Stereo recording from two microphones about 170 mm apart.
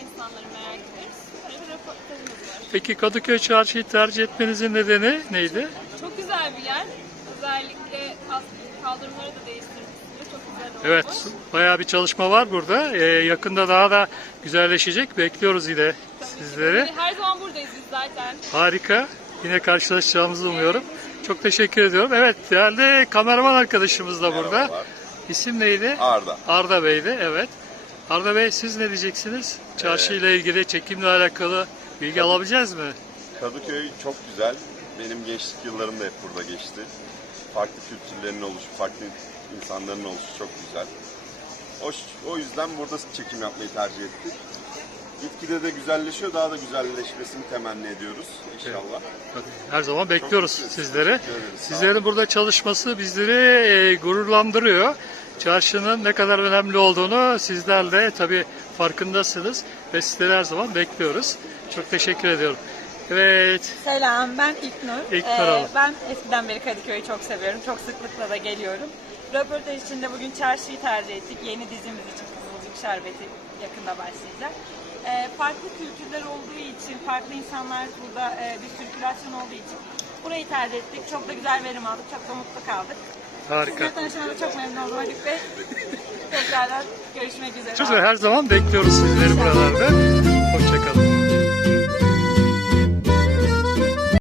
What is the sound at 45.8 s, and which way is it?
Speech, 5° left (ahead or behind).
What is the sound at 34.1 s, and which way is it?
A man's voice, 15° right (ahead or behind).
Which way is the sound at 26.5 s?
10° right (ahead or behind).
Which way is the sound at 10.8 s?
10° right (ahead or behind).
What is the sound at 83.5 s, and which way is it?
Speech, 15° right (ahead or behind).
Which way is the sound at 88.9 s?
Centre (ahead or behind).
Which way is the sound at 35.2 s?
Centre (ahead or behind).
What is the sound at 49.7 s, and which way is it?
A man's voice, 15° right (ahead or behind).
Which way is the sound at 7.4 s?
40° right (ahead or behind).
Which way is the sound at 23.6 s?
15° right (ahead or behind).